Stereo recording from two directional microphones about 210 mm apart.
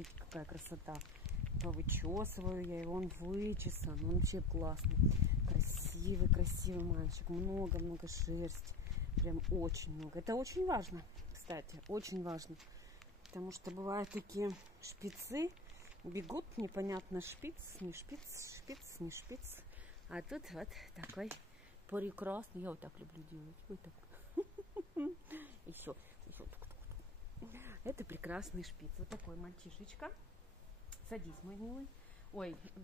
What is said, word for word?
Какая красота. Повычесываю я его, он вычесан. Он вообще классный. Красивый, красивый мальчик. Много-много шерсти. Прям очень много. Это очень важно, кстати. Очень важно. Потому что бывают такие шпицы. Бегут, непонятно, шпиц, не шпиц, шпиц, не шпиц. А тут вот такой прекрасный. Я вот так люблю делать. Вот так. Еще, еще. Это прекрасный шпиц. Вот такой мальчишечка. Садись, мой милый. Ой,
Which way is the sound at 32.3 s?
5° left (ahead or behind).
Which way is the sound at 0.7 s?
10° right (ahead or behind).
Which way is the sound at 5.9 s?
15° right (ahead or behind).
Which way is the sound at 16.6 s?
15° right (ahead or behind).